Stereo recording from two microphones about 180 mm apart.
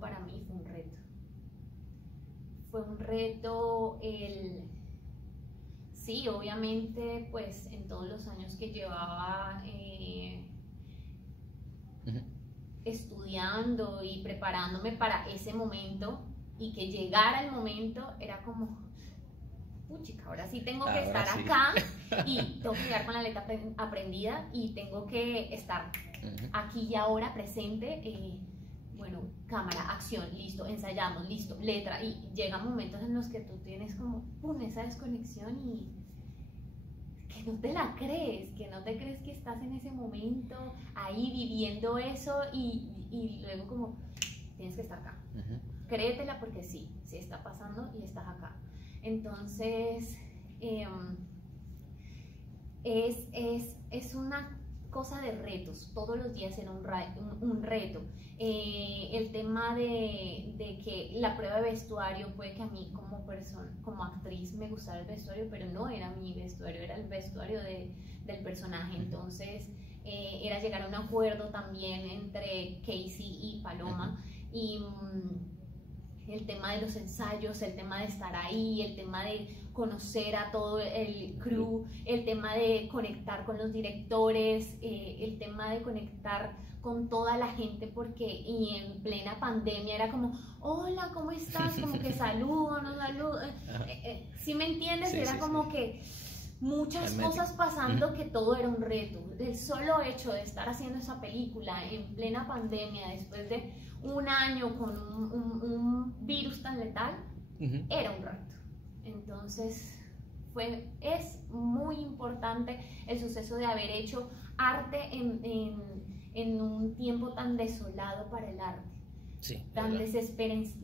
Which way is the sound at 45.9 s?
10° right (ahead or behind).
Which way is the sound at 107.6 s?
55° right (ahead or behind).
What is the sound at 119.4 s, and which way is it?
A woman's voice, 55° right (ahead or behind).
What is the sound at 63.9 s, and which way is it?
A woman's voice, 10° right (ahead or behind).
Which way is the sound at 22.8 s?
10° right (ahead or behind).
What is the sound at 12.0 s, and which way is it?
Speech, 55° right (ahead or behind).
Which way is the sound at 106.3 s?
10° right (ahead or behind).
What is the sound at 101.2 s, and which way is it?
A woman's voice, 10° right (ahead or behind).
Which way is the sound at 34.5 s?
10° right (ahead or behind).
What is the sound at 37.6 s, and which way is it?
A woman's voice, 10° right (ahead or behind).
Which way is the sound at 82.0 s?
10° right (ahead or behind).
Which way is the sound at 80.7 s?
10° right (ahead or behind).